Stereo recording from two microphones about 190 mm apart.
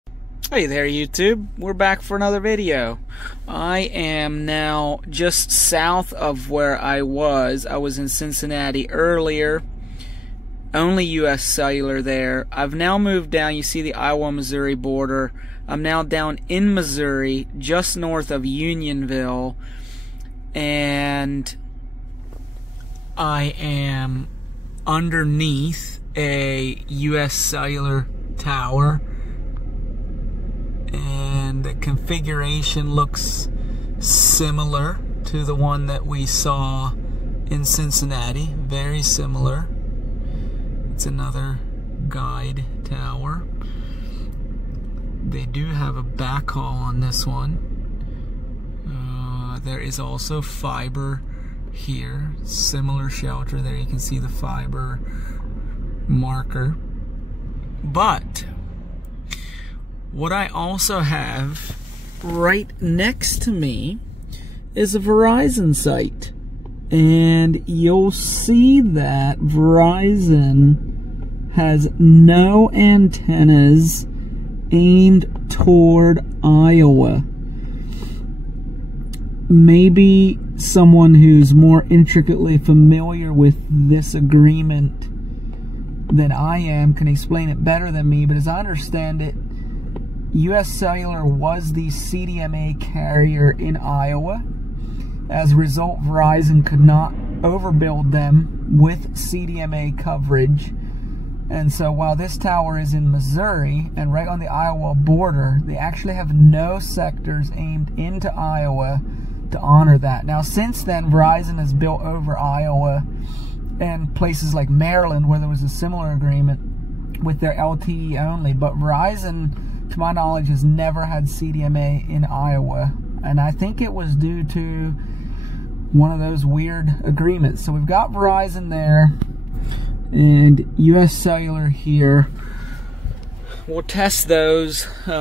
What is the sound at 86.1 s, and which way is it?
Speech, 15° right (ahead or behind).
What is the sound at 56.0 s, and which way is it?
Speech, centre (ahead or behind).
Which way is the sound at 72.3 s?
15° right (ahead or behind).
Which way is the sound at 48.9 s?
Centre (ahead or behind).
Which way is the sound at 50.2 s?
Centre (ahead or behind).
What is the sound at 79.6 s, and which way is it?
Speech, 15° right (ahead or behind).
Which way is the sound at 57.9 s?
Centre (ahead or behind).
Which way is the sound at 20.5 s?
5° right (ahead or behind).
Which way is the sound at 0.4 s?
5° right (ahead or behind).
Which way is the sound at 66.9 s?
15° right (ahead or behind).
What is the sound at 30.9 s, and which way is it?
Speech, 5° right (ahead or behind).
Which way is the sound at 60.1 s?
Centre (ahead or behind).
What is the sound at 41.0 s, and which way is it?
Speech, centre (ahead or behind).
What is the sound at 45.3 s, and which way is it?
Speech, 5° right (ahead or behind).